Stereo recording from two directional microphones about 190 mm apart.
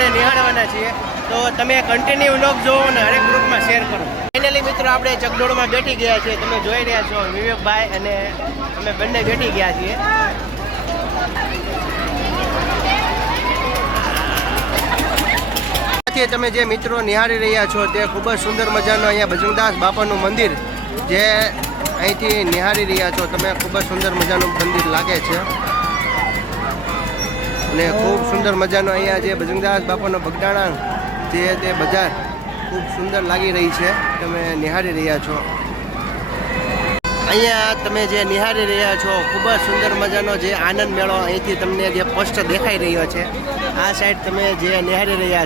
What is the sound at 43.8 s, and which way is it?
Speech, 20° right (ahead or behind).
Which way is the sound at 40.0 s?
Centre (ahead or behind).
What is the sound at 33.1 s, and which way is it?
Speech, 20° right (ahead or behind).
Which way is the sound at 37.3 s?
Centre (ahead or behind).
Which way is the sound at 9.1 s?
5° right (ahead or behind).